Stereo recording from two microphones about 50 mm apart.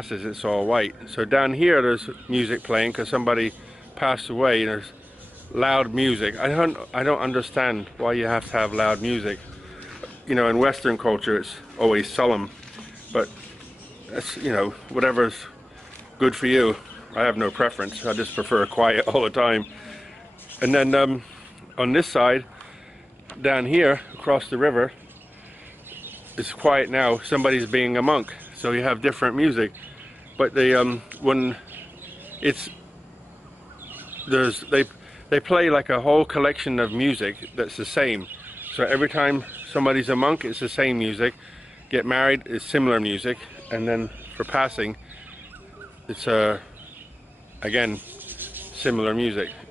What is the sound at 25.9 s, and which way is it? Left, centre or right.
Bird, right.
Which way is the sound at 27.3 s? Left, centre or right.
Centre.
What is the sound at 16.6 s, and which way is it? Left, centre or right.
A man's voice, centre.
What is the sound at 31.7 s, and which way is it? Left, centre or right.
Chicken, right.